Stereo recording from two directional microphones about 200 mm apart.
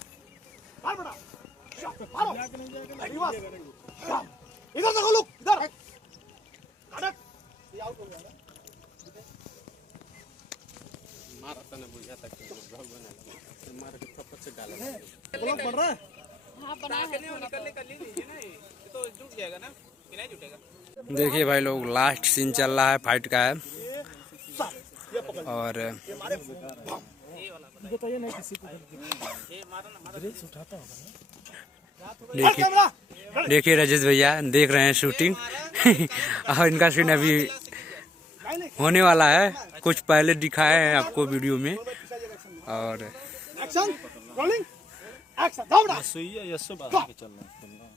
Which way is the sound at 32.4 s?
35° right (ahead or behind).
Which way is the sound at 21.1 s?
Centre (ahead or behind).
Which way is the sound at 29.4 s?
30° right (ahead or behind).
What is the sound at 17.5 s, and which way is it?
Speech, 35° left (ahead or behind).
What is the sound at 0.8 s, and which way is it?
Speech, 10° left (ahead or behind).